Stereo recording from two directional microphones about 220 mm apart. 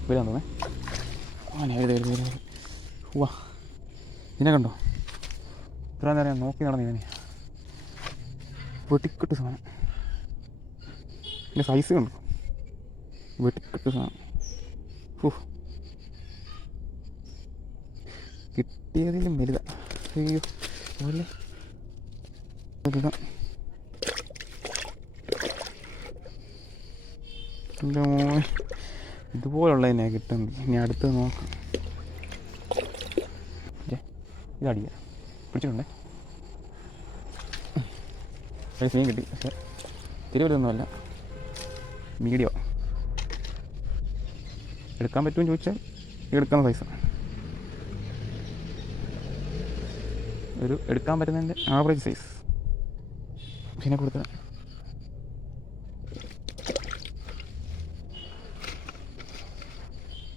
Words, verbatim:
വരാൻ തോന്നേ ആന എഴുതി എഴുതി എഴുതി വാ ഇതിനെ കണ്ടോ ഇത്ര നേരം നോക്കി നടന്നു ഞാൻ വെട്ടിക്കെട്ട് സാധനം ഇതിൻ്റെ സൈസ് കണ്ടോ വെട്ടിക്കെട്ട് സാധനം ഓ കിട്ടിയതിലും വലുതാ അയ്യോ അതല്ലേ എൻ്റെ മോനെ ഇതുപോലുള്ളതിനെ കിട്ടുന്നത് ഇനി അടുത്ത് നോക്കാം ഇതടിക്കുക പിടിച്ചിട്ടുണ്ടേ മീൻ കിട്ടി പക്ഷേ തിരുവല്ലൊന്നുമല്ല മീഡിയം എടുക്കാൻ പറ്റുമെന്ന് ചോദിച്ചാൽ എടുക്കുന്ന സൈസാണ് ഒരു എടുക്കാൻ പറ്റുന്നതിൻ്റെ ആവറേജ് സൈസ് പിന്നെ കൊടുത്ത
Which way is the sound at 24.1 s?
10° right (ahead or behind).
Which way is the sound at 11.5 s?
10° right (ahead or behind).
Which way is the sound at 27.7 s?
5° right (ahead or behind).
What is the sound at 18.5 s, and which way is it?
Speech, 15° right (ahead or behind).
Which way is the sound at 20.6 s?
5° right (ahead or behind).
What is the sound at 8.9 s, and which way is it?
Speech, 15° right (ahead or behind).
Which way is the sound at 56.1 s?
40° left (ahead or behind).